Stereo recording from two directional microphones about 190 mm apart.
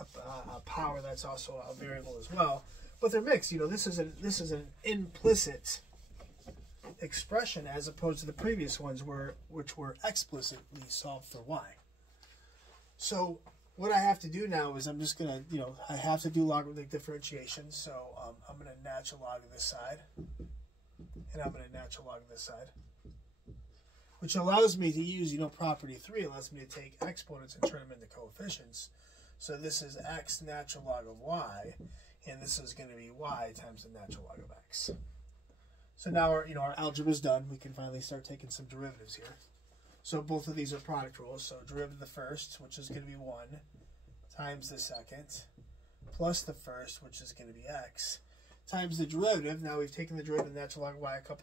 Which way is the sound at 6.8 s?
5° left (ahead or behind).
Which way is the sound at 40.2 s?
25° left (ahead or behind).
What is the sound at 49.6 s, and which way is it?
Speech, 15° left (ahead or behind).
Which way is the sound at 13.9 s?
10° left (ahead or behind).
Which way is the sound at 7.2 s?
10° left (ahead or behind).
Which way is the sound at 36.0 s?
10° left (ahead or behind).